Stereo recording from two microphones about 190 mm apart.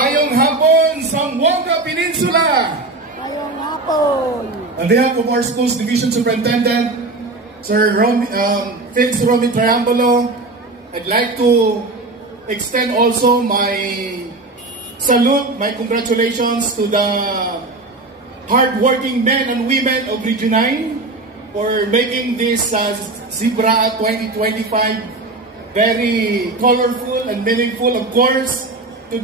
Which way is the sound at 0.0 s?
50° right (ahead or behind).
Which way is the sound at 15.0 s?
45° right (ahead or behind).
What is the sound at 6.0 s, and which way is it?
Speech, 60° right (ahead or behind).